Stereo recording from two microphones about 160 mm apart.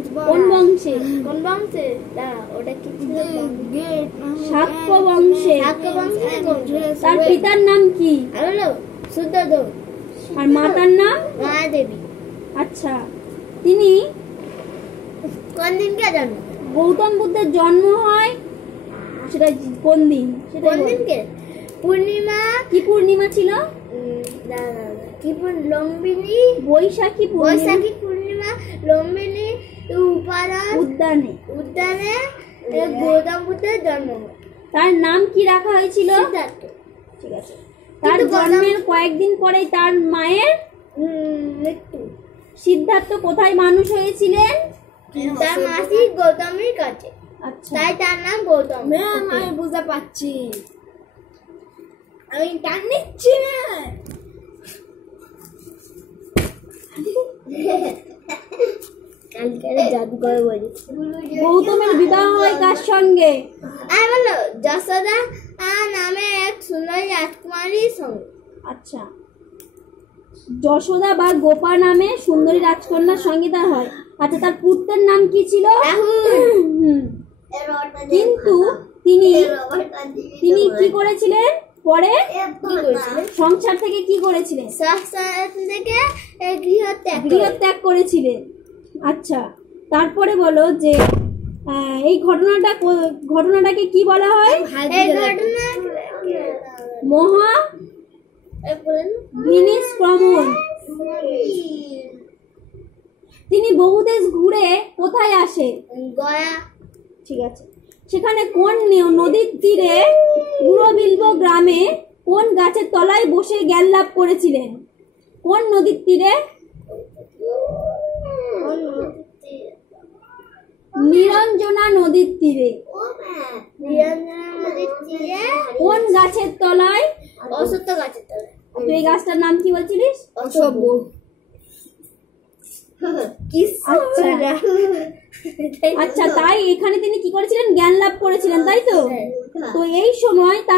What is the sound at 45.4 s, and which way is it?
A woman's voice, 15° right (ahead or behind).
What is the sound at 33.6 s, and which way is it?
A woman's voice, 15° right (ahead or behind).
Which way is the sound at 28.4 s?
15° right (ahead or behind).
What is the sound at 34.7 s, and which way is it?
A woman's voice, 50° right (ahead or behind).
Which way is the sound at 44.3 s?
65° right (ahead or behind).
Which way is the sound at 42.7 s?
45° right (ahead or behind).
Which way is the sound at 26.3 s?
20° right (ahead or behind).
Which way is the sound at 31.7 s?
15° right (ahead or behind).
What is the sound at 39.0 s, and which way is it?
A woman's voice, 50° right (ahead or behind).